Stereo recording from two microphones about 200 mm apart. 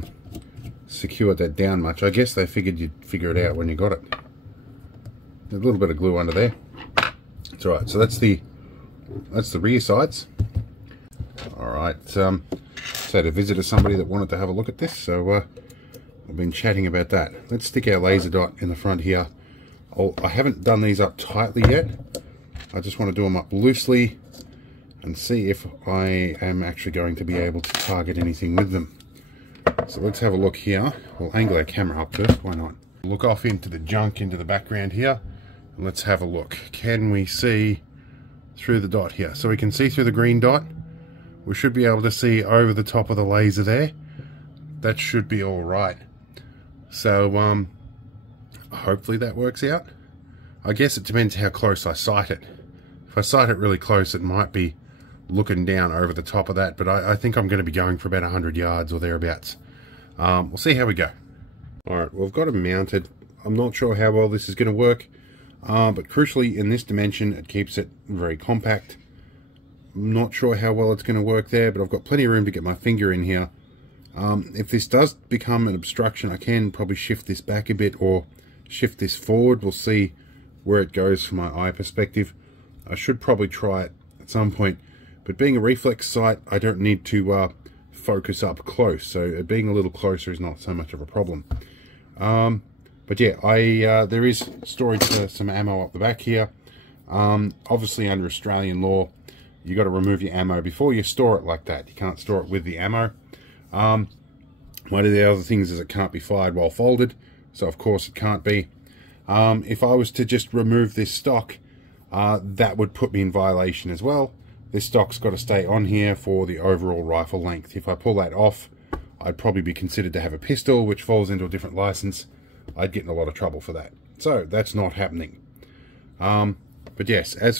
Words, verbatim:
secured that down much. I guess they figured you'd figure it out when you got it. A little bit of glue under there. It's alright. So that's the that's the rear sides. Alright, um, so to visit somebody that wanted to have a look at this, so uh, I've been chatting about that. Let's stick our laser dot in the front here. I'll, I haven't done these up tightly yet. I just want to do them up loosely and see if I am actually going to be able to target anything with them. So let's have a look here. We'll angle our camera up first, why not? Look off into the junk, into the background here, and let's have a look. Can we see through the dot here? So we can see through the green dot. We should be able to see over the top of the laser there. That should be all right. So um, hopefully that works out. I guess it depends how close I sight it. If I sight it really close, it might be looking down over the top of that, but I, I think I'm going to be going for about one hundred yards or thereabouts. Um, we'll see how we go. Alright, well, I've got it mounted. I'm not sure how well this is going to work, uh, but crucially in this dimension it keeps it very compact. I'm not sure how well it's going to work there, but I've got plenty of room to get my finger in here. Um, if this does become an obstruction, I can probably shift this back a bit or shift this forward. We'll see where it goes from my eye perspective. I should probably try it at some point, but being a reflex sight, I don't need to uh, focus up close, so being a little closer is not so much of a problem. Um, but yeah, I uh, there is storage for some ammo up the back here. Um, obviously under Australian law, you got to remove your ammo before you store it like that. You can't store it with the ammo. Um, one of the other things is it can't be fired while folded, so of course it can't be. Um, if I was to just remove this stock, uh, that would put me in violation as well. This stock's got to stay on here for the overall rifle length. If I pull that off, I'd probably be considered to have a pistol, which falls into a different license. I'd get in a lot of trouble for that. So that's not happening. Um, but yes, as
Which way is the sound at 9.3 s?
30° right (ahead or behind).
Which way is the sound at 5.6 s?
35° right (ahead or behind).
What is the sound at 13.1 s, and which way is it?
Speech, 30° right (ahead or behind).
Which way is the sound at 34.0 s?
40° right (ahead or behind).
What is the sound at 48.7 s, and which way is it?
Speech, 55° right (ahead or behind).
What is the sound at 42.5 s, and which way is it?
Speech, 50° right (ahead or behind).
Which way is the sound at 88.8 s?
40° right (ahead or behind).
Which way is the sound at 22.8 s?
40° right (ahead or behind).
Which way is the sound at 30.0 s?
45° right (ahead or behind).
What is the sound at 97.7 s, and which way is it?
Speech, 45° right (ahead or behind).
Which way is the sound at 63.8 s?
40° right (ahead or behind).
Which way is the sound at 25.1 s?
40° right (ahead or behind).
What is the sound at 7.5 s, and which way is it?
Speech, 30° right (ahead or behind).